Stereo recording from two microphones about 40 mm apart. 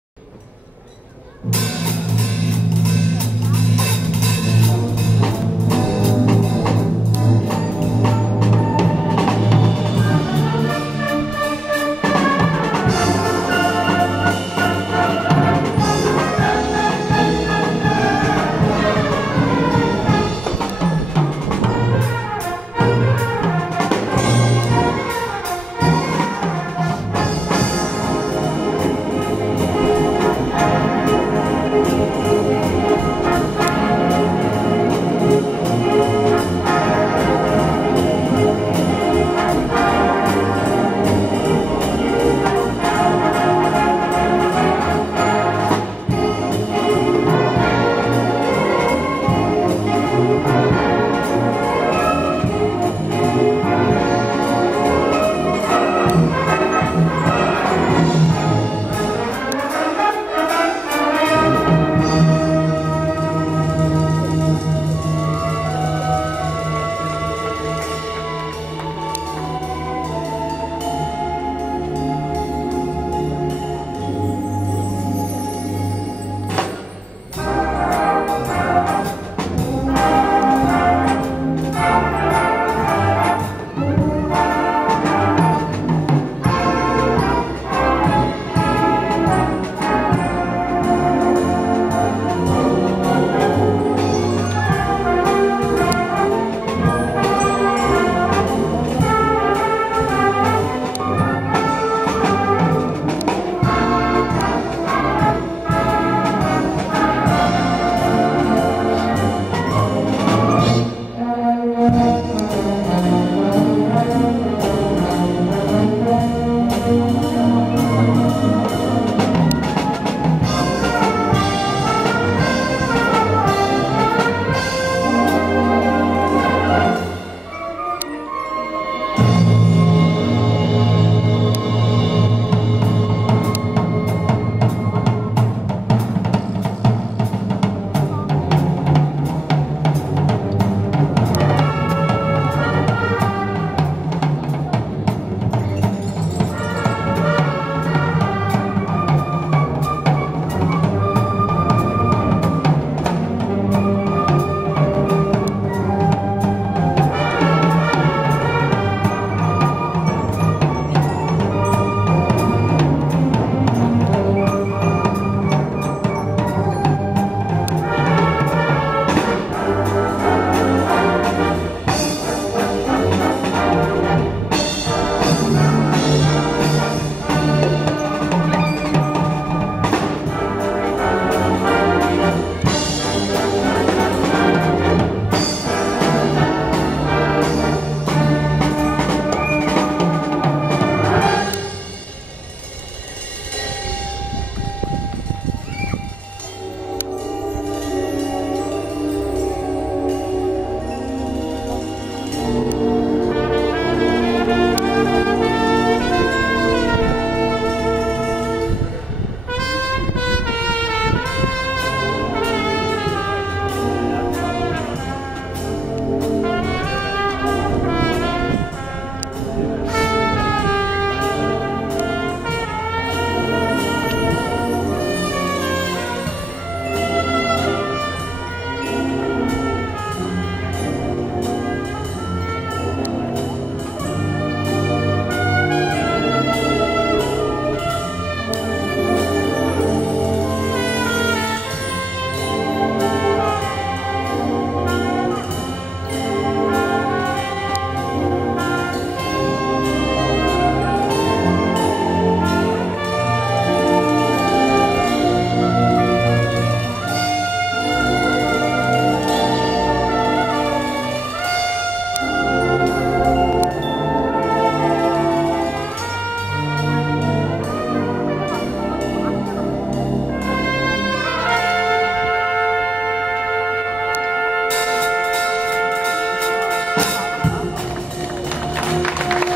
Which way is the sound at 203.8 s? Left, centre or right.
Left.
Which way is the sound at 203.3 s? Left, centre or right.
Centre.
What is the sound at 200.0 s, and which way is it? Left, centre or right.
Music, left.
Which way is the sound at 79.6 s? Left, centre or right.
Left.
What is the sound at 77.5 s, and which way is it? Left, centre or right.
Music, left.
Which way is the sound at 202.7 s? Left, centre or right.
Centre.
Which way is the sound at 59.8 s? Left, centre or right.
Left.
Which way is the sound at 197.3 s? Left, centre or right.
Left.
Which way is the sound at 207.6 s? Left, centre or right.
Left.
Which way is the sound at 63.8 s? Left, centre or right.
Left.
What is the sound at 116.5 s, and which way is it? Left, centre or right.
Music, centre.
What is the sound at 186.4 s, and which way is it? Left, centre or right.
Brass instrument, left.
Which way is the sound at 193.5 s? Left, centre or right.
Left.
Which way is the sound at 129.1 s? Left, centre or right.
Left.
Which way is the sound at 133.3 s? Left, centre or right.
Centre.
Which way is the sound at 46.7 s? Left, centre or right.
Left.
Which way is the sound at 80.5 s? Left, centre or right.
Left.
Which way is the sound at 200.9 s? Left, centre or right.
Left.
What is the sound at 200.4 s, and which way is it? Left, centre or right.
Music, centre.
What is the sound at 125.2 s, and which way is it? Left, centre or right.
Music, centre.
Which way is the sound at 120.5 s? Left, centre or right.
Left.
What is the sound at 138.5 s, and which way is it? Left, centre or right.
Drum, centre.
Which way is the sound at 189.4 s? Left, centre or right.
Left.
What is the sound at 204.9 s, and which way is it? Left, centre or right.
Brass instrument, left.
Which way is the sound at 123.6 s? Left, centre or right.
Centre.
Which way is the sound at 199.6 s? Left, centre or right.
Centre.